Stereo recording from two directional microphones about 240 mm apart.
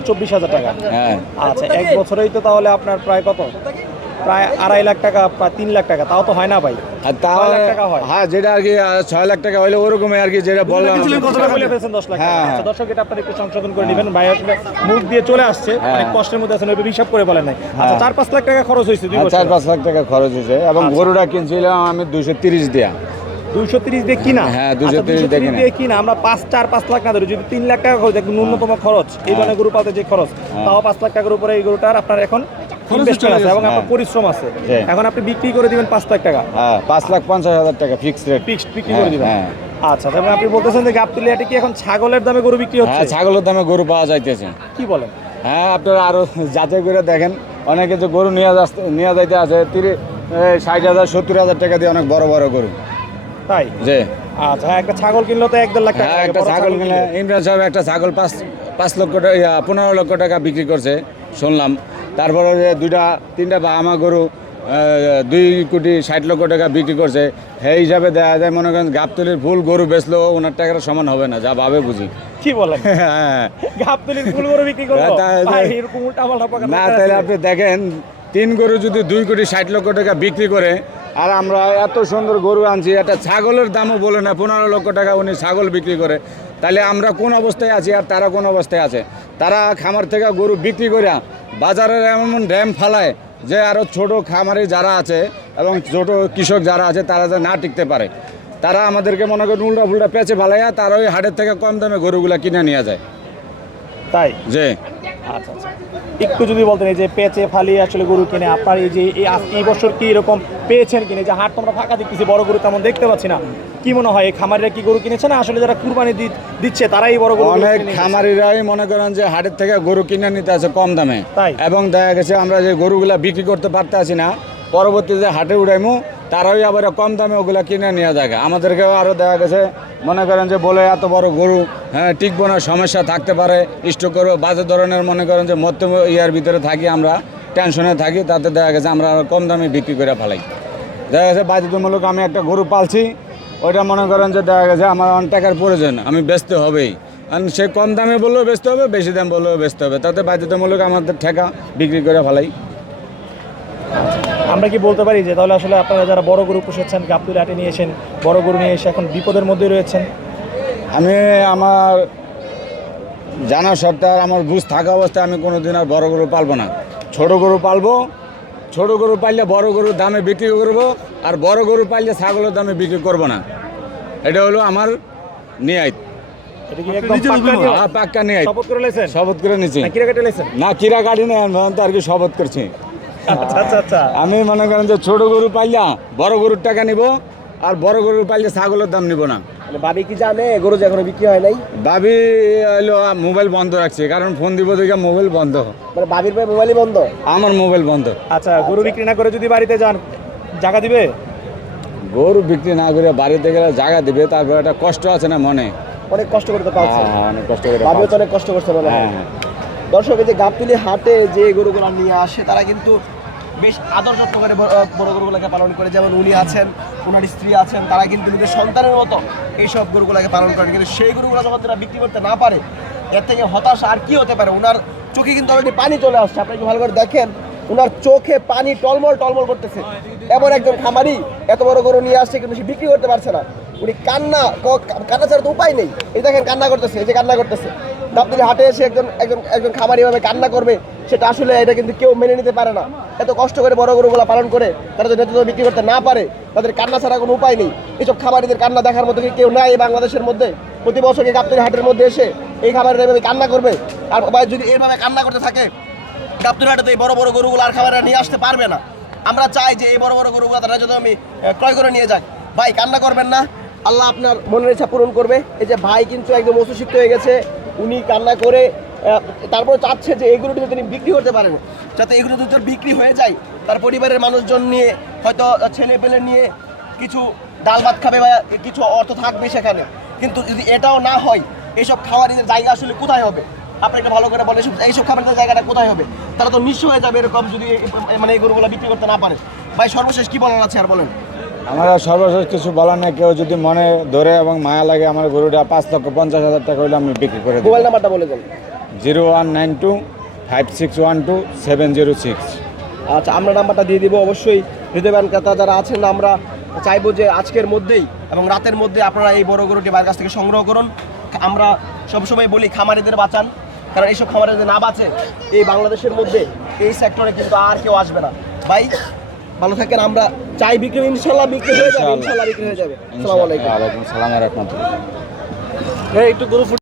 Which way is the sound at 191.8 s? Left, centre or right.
Left.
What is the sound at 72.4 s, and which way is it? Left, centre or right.
Speech, left.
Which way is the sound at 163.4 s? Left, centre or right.
Left.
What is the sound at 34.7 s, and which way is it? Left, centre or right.
Speech, left.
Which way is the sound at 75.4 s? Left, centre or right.
Left.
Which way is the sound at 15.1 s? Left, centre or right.
Left.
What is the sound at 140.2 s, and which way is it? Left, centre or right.
A man's voice, left.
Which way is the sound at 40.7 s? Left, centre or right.
Left.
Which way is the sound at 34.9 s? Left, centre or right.
Left.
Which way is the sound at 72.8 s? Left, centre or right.
Left.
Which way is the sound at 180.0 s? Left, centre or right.
Left.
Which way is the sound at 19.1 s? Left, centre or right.
Left.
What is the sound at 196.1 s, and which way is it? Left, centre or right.
A man's voice, centre.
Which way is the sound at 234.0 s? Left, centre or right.
Centre.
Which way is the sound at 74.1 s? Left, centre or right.
Left.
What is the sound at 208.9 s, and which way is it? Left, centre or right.
Speech, left.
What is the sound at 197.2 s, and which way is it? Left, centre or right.
Speech, left.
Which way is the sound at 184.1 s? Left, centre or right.
Left.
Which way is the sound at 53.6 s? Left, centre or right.
Left.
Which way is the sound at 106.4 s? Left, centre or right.
Left.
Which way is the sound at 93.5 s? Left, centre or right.
Left.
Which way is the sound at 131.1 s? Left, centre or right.
Left.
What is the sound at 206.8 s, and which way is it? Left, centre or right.
Speech, left.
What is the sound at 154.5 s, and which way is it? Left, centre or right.
A man's voice, left.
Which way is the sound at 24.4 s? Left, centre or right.
Left.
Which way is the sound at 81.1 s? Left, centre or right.
Left.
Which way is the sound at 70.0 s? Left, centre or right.
Left.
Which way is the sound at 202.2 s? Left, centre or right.
Left.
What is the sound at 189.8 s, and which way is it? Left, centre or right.
A man's voice, centre.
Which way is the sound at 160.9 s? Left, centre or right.
Left.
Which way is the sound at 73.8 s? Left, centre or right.
Left.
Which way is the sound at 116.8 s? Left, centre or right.
Left.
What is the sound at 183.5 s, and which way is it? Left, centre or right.
A man's voice, left.